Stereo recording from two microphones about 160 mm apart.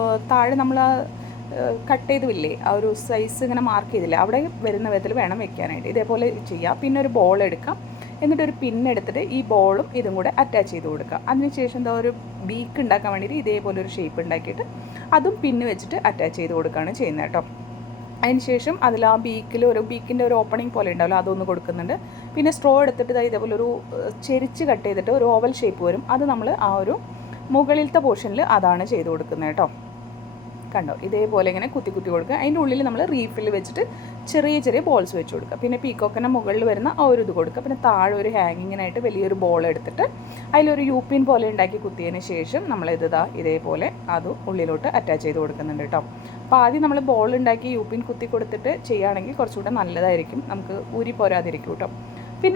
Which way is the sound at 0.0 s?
25° left (ahead or behind).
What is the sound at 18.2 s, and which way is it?
A woman's voice, 25° left (ahead or behind).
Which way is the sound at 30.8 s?
25° left (ahead or behind).